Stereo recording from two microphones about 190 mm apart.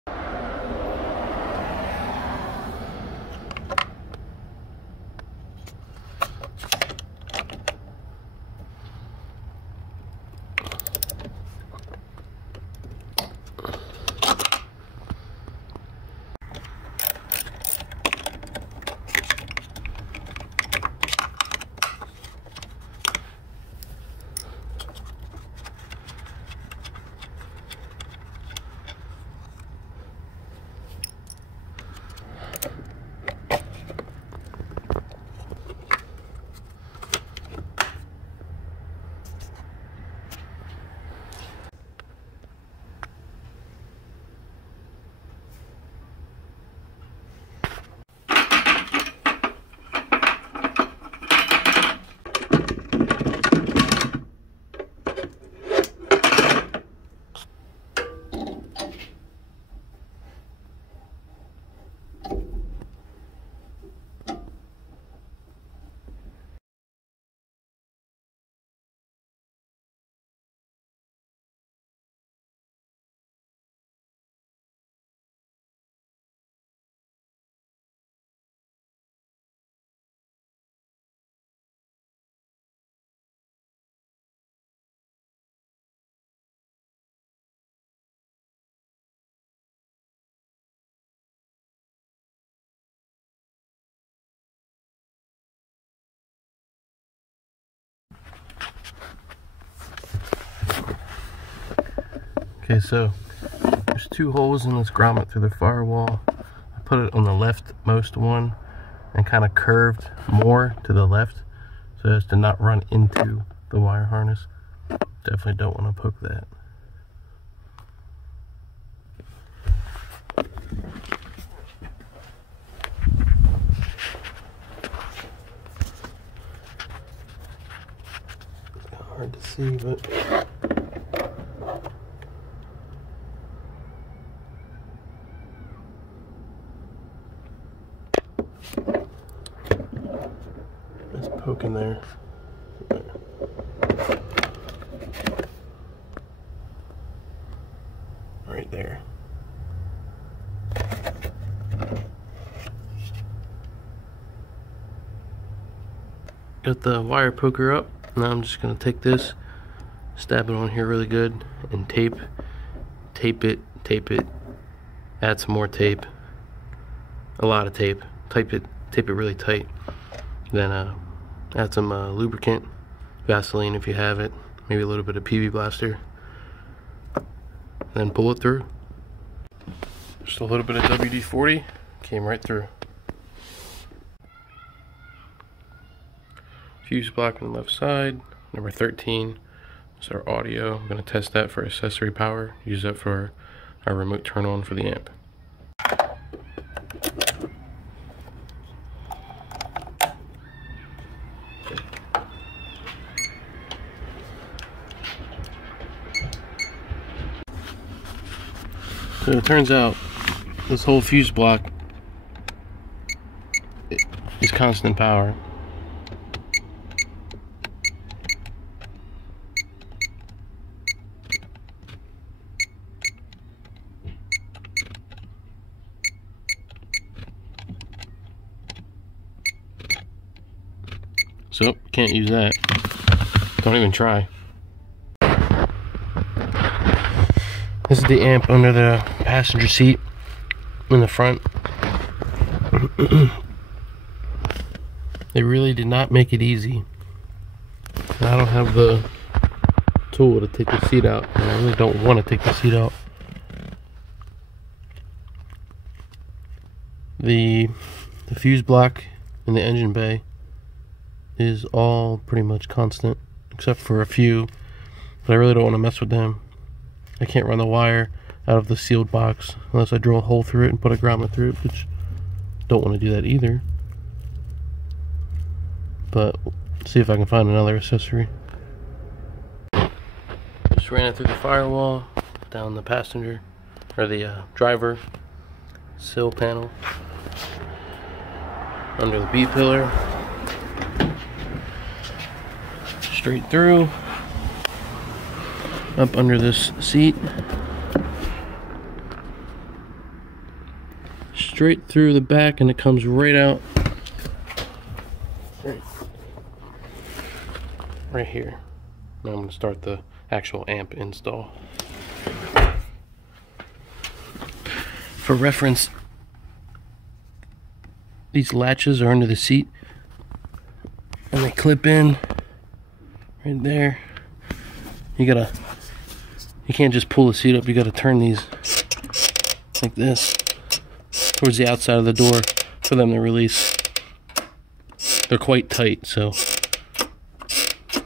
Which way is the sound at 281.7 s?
10° left (ahead or behind).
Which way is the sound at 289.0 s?
20° right (ahead or behind).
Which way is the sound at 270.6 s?
10° right (ahead or behind).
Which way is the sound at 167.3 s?
10° left (ahead or behind).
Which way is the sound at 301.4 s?
35° right (ahead or behind).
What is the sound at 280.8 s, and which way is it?
Speech, 25° left (ahead or behind).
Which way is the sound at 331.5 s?
Centre (ahead or behind).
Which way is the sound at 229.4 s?
10° right (ahead or behind).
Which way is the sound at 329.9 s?
5° right (ahead or behind).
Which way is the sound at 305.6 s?
20° left (ahead or behind).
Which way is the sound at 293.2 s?
5° right (ahead or behind).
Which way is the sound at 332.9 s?
Centre (ahead or behind).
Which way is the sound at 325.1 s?
5° left (ahead or behind).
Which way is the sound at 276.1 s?
15° right (ahead or behind).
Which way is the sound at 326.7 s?
10° left (ahead or behind).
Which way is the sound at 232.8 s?
30° right (ahead or behind).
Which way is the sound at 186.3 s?
5° left (ahead or behind).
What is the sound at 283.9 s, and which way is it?
Speech, 10° left (ahead or behind).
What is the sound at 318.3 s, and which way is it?
Speech, 10° right (ahead or behind).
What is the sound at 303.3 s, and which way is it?
Speech, 20° right (ahead or behind).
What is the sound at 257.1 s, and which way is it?
Speech, 5° right (ahead or behind).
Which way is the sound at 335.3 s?
5° right (ahead or behind).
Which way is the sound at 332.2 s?
25° right (ahead or behind).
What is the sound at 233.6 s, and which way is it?
Speech, 30° left (ahead or behind).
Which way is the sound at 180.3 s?
10° left (ahead or behind).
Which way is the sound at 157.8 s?
10° left (ahead or behind).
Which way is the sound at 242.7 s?
10° right (ahead or behind).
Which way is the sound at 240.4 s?
5° right (ahead or behind).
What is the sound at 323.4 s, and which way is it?
Speech, 15° right (ahead or behind).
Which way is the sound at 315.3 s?
Centre (ahead or behind).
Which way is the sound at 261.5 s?
5° right (ahead or behind).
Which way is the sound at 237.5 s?
5° right (ahead or behind).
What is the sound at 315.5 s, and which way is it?
Speech, centre (ahead or behind).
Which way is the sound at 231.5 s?
35° left (ahead or behind).